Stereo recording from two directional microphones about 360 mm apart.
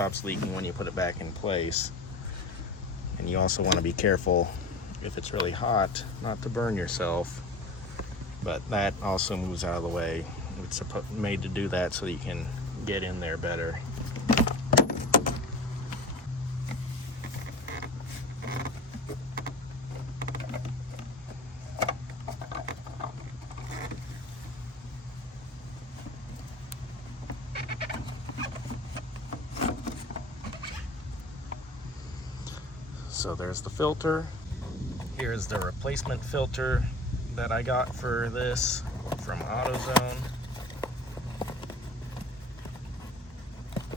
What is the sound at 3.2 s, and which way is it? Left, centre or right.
Speech, left.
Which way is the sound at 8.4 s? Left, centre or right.
Centre.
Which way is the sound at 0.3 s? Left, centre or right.
Centre.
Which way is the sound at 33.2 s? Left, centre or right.
Centre.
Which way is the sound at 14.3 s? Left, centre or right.
Left.